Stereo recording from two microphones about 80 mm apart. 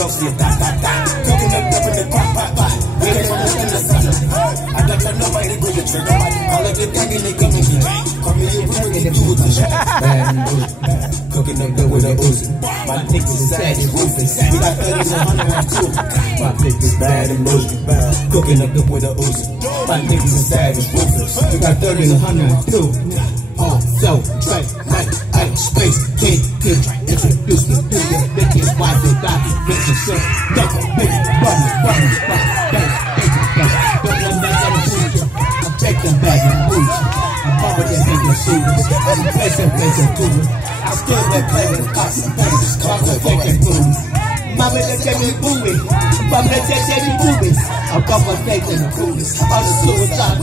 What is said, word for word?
Cooking up up in the pot, pot, pot. We ain't gonna look in the sun. I don't tell nobody to bring the trigger. All of the gang and they come and get come here, we bring it with the shit. Cooking up with a Uzi. My niggas is sad and ruthless. We got thirties and hundreds too. My niggas is bad and bougie. Cooking up with a Uzi. My niggas is sad and ruthless. We got thirties and hundreds too. Uh, so, trade, right, out of space, can't get introduced to the bitches, wife and doctor, bitches, shit, never, bitch, button, button, button, bang, bang, bang, don't let me get a shoot, I'm taking back and move, I'm over there hanging shooters, I'm placing, placing tools, I still been playing with the cops and bangs, cars are taking booties, mama look at me booey, mama look at me boobies, I'm off my face in the coolest, I'm on the suicide.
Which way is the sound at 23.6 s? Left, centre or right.
Left.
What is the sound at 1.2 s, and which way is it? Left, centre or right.
Music, left.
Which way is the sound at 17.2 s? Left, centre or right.
Left.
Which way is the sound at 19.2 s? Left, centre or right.
Left.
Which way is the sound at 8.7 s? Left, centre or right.
Left.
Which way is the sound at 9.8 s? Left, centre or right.
Left.